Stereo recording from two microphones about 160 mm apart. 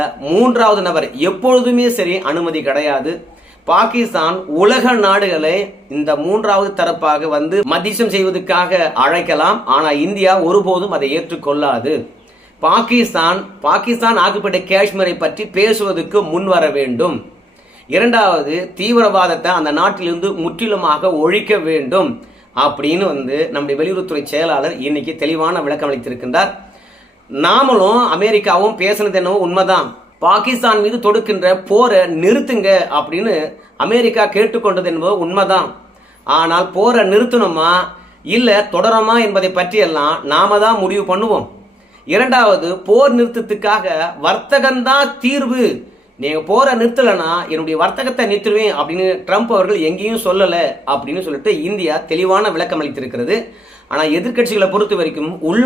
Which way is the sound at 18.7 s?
10° right (ahead or behind).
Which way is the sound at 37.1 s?
10° right (ahead or behind).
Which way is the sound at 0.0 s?
5° right (ahead or behind).